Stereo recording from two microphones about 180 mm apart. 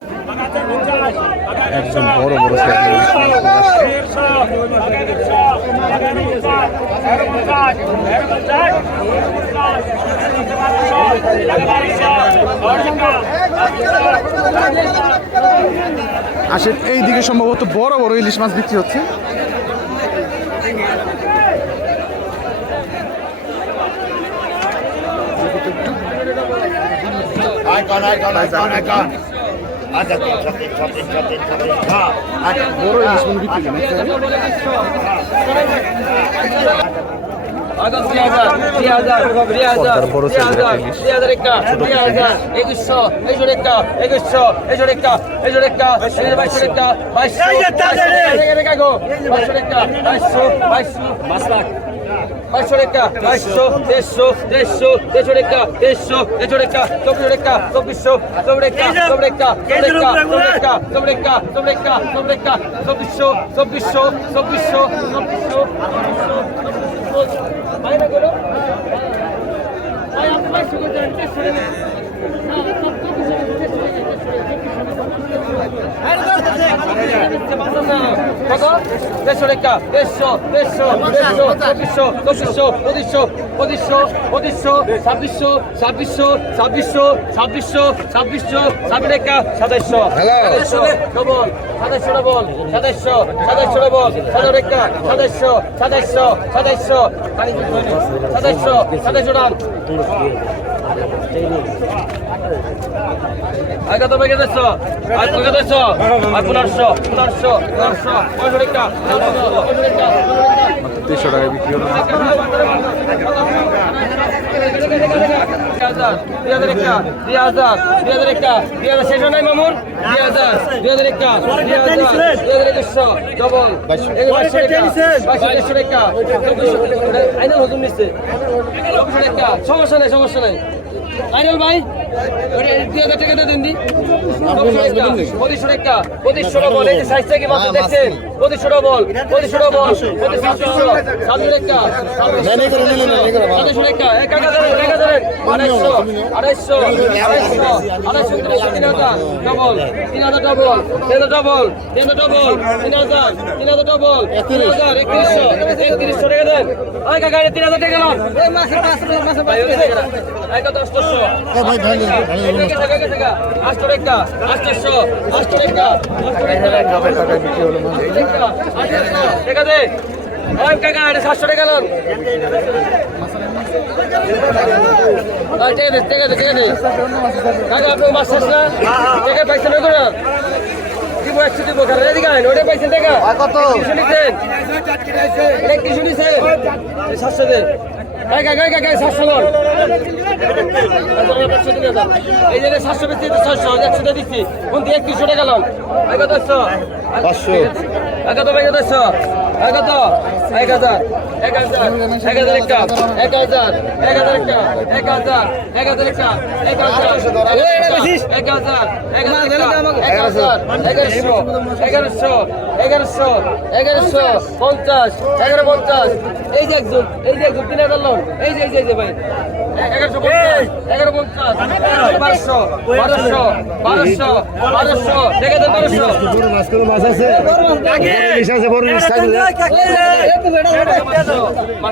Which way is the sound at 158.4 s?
60° left (ahead or behind).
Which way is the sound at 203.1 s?
25° left (ahead or behind).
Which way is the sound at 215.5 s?
15° left (ahead or behind).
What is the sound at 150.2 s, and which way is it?
A man's voice, 25° left (ahead or behind).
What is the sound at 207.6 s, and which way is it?
A man's voice, 45° right (ahead or behind).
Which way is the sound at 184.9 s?
75° right (ahead or behind).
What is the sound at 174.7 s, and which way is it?
Speech, 70° right (ahead or behind).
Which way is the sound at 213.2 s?
20° left (ahead or behind).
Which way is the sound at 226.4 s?
60° right (ahead or behind).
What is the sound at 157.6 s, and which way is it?
A man's voice, 10° left (ahead or behind).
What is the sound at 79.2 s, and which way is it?
Speech, 25° left (ahead or behind).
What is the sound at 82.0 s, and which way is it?
Speech, 20° left (ahead or behind).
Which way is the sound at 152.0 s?
40° left (ahead or behind).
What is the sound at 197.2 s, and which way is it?
Speech, 35° left (ahead or behind).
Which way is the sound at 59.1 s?
20° left (ahead or behind).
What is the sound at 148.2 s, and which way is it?
Speech, 30° right (ahead or behind).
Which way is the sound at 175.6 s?
25° left (ahead or behind).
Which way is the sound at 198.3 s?
10° left (ahead or behind).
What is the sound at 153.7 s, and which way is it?
A man's voice, 35° left (ahead or behind).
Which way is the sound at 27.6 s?
35° left (ahead or behind).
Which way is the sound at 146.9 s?
45° right (ahead or behind).